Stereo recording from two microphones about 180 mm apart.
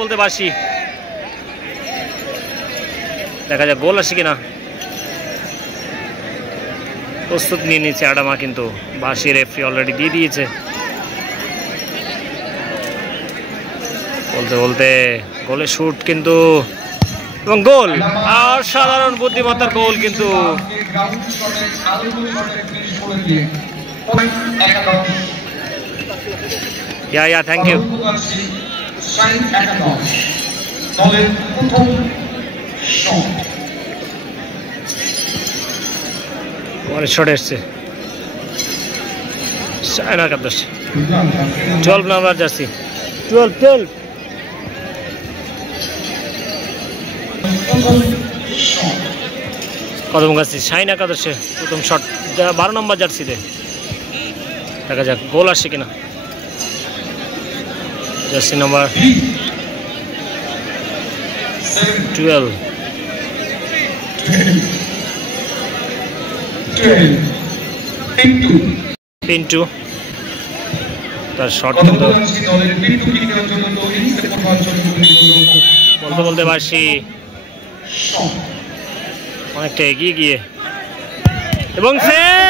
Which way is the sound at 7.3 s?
Centre (ahead or behind).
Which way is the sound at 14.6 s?
Centre (ahead or behind).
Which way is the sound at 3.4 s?
5° left (ahead or behind).